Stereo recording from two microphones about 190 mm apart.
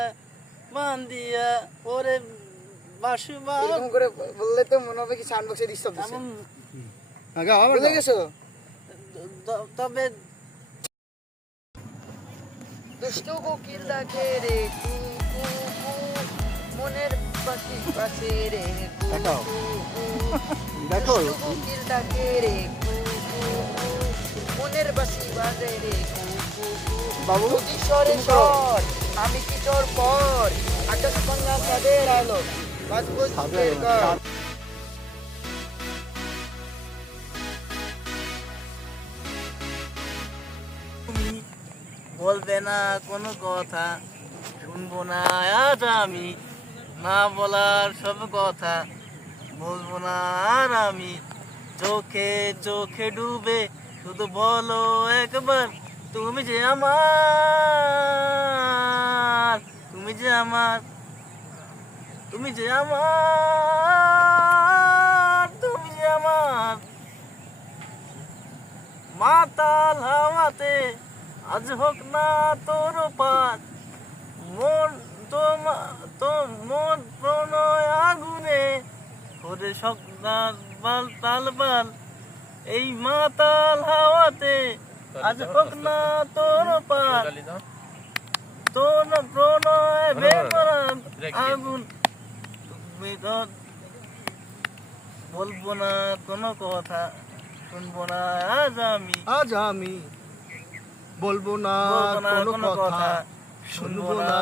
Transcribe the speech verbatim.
মান দিয়া ওরে বাসুবা এরকম করে বললে তো মনে হবে কি সাউন্ড বক্সে ডিস্টার্ব দিছে আগা হবে ভুলে গেছো তবে দুষ্টু কোকিল ডাকে রে কু কু কু মনের পাখি পাশে রে দেখো দেখো কোকিল ডাকে রে কু কু কু মনের বাঁশি বাজে রে কু কু কু বাবু সরে সর আমি কি তোর পর আকাশ গঙ্গা কাদের আলো বাজবো জিতের গান বলবে না কোনো কথা শুনবো না আজ আমি না বলার সব কথা বলবো না আর আমি চোখে চোখে ডুবে শুধু বলো একবার তুমি যে আমার তুমি যে আমার তুমি যে আমার তুমি যে আমার মাতাল হাওয়াতে আজ হোক না তোর পার মন তো মন প্রণয় আগুনে করে সকাল বাল তালবাল এই মাতাল হাওয়াতে আজ হোক না তোর পার তোর প্রণয় বেপরান আগুন তুমি বলবো না কোনো কথা শুনবো না আজ আমি আজ আমি বলবো না কোনো কথা শুনবো না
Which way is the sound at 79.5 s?
10° right (ahead or behind).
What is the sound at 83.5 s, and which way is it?
Vehicle, 10° right (ahead or behind).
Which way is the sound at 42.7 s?
Centre (ahead or behind).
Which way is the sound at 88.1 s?
Centre (ahead or behind).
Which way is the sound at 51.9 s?
15° right (ahead or behind).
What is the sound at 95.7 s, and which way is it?
Speech, 15° right (ahead or behind).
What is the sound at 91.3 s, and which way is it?
Speech, 15° right (ahead or behind).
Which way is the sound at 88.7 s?
15° right (ahead or behind).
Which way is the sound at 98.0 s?
10° right (ahead or behind).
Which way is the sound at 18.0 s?
Centre (ahead or behind).